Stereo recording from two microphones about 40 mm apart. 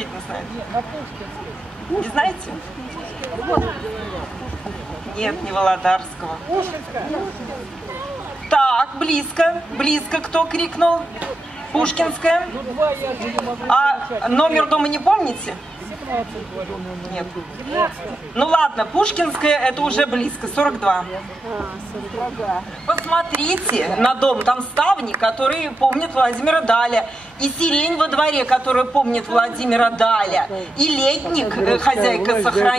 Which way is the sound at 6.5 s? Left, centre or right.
Right.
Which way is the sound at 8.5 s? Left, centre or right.
Centre.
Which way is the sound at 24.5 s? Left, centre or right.
Left.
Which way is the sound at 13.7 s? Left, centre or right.
Left.